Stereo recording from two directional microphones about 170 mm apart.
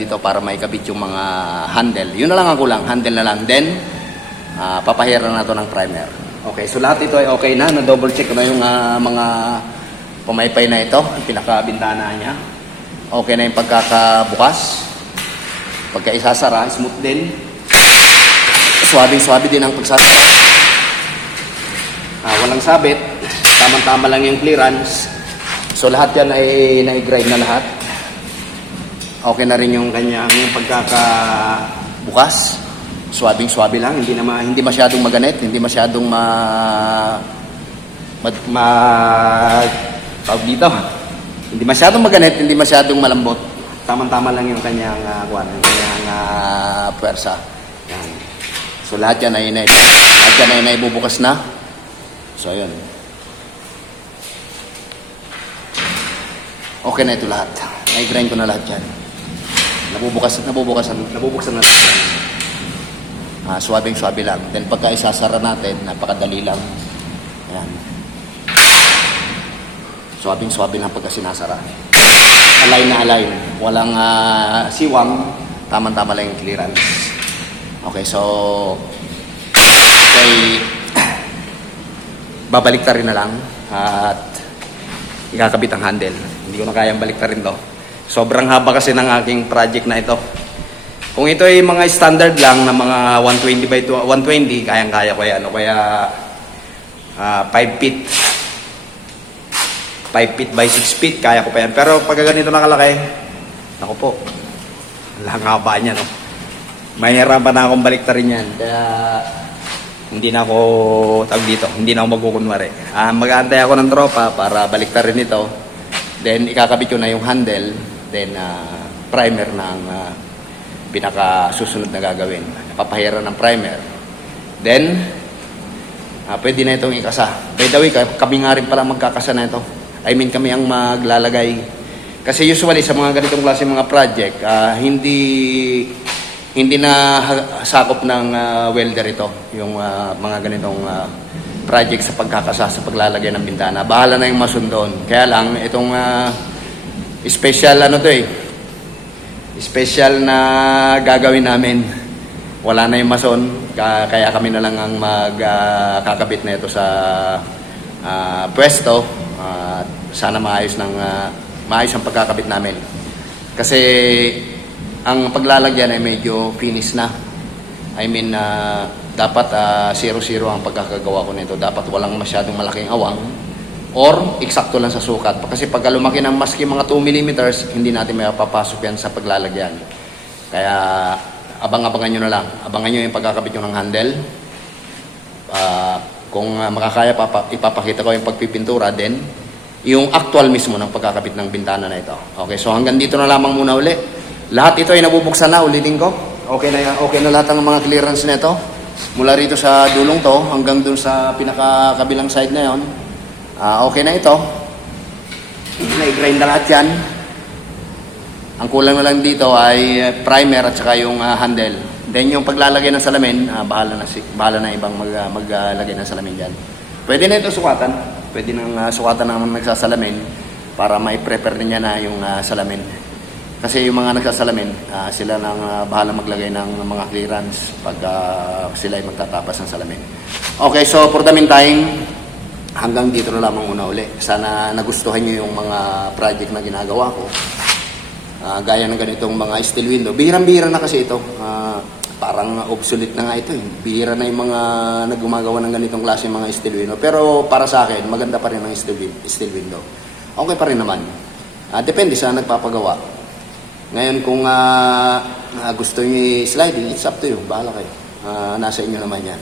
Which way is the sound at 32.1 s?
15° right (ahead or behind).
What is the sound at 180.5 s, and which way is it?
A man's voice, 5° right (ahead or behind).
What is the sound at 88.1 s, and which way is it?
A man's voice, 10° right (ahead or behind).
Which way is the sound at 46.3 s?
20° right (ahead or behind).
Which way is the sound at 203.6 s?
20° right (ahead or behind).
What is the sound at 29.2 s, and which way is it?
A man's voice, 20° right (ahead or behind).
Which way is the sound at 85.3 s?
5° right (ahead or behind).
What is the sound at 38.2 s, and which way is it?
A man's voice, 10° right (ahead or behind).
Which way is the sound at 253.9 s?
20° right (ahead or behind).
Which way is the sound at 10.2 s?
15° right (ahead or behind).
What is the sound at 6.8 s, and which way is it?
Mantra, 20° right (ahead or behind).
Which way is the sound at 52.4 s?
45° right (ahead or behind).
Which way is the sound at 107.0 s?
15° left (ahead or behind).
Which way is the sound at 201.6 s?
35° right (ahead or behind).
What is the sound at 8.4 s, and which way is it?
Mantra, 30° right (ahead or behind).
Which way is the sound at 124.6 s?
5° right (ahead or behind).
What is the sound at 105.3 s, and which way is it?
A man's voice, 10° left (ahead or behind).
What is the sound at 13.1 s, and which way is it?
A man's voice, 15° right (ahead or behind).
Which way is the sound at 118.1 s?
10° right (ahead or behind).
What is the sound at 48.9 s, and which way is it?
Speech, 25° right (ahead or behind).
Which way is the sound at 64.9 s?
45° right (ahead or behind).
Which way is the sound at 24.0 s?
Centre (ahead or behind).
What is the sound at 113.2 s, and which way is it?
A man's voice, 15° right (ahead or behind).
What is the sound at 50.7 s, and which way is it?
Speech, 25° right (ahead or behind).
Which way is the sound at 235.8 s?
20° right (ahead or behind).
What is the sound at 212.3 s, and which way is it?
A man's voice, 15° right (ahead or behind).